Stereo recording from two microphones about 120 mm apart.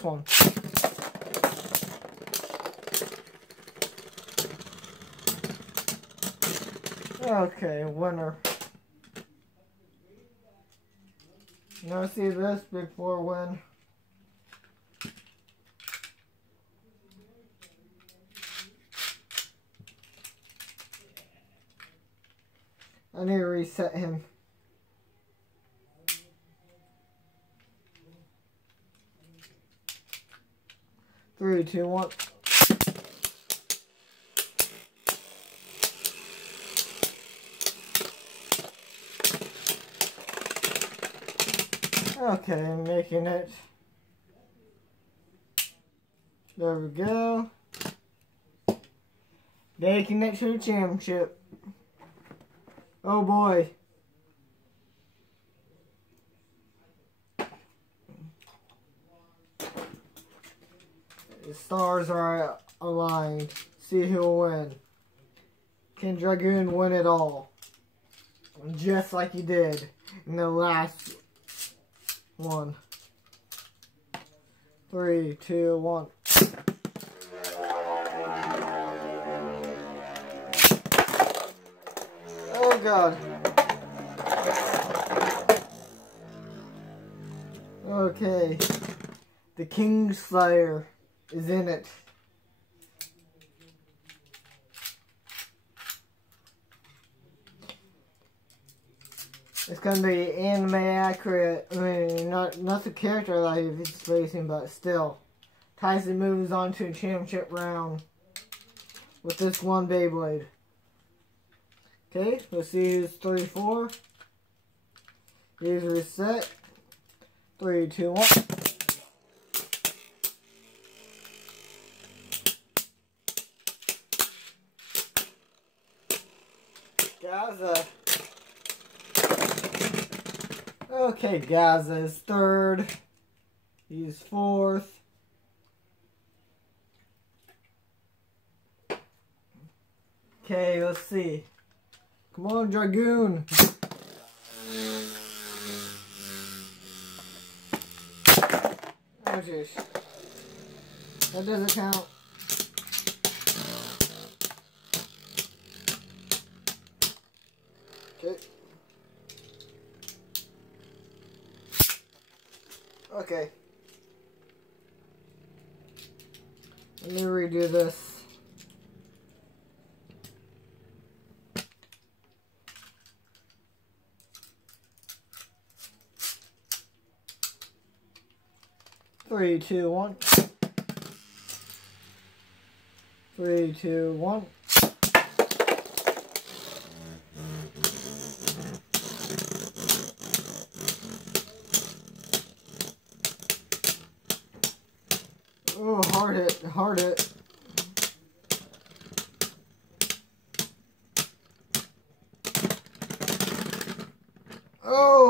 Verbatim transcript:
Pronto. Okay, winner. Now see this big four win. I need to reset him. Three, two, one. Okay, I'm making it. There we go. Making it to the championship. Oh boy. The stars are aligned. See who will win. Can Dragoon win it all? Just like he did in the last one. Three, two, one. Oh God. Okay. The Kingslayer is in it. It's gonna be anime accurate. I mean, not not the character that he's facing, but still. Tyson moves on to a championship round with this one Beyblade. Okay, let's see who's three, four. Here's reset. Three, two, one. Gaza. Okay, Gaza is third. He's fourth. Okay, let's see. Come on, Dragoon. Oh, jeez. That doesn't count. Okay. Okay. Let me redo this. Three, two, one. Three, two, one. Oh, hard hit, hard hit. Oh!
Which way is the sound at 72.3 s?
30° left (ahead or behind).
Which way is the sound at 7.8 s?
10° left (ahead or behind).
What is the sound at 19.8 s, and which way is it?
Typing, 40° left (ahead or behind).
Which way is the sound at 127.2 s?
65° left (ahead or behind).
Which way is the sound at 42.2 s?
30° left (ahead or behind).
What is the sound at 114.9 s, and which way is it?
Chewing, 40° left (ahead or behind).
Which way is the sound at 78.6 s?
15° right (ahead or behind).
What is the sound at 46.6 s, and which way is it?
Speech, 40° left (ahead or behind).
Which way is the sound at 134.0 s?
60° left (ahead or behind).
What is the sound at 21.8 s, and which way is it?
Typing, 20° left (ahead or behind).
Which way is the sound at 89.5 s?
25° left (ahead or behind).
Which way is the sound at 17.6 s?
10° left (ahead or behind).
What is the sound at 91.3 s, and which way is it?
Speech, 30° left (ahead or behind).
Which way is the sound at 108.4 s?
25° left (ahead or behind).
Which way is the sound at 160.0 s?
40° left (ahead or behind).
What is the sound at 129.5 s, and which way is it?
Vehicle, centre (ahead or behind).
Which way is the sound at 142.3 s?
45° left (ahead or behind).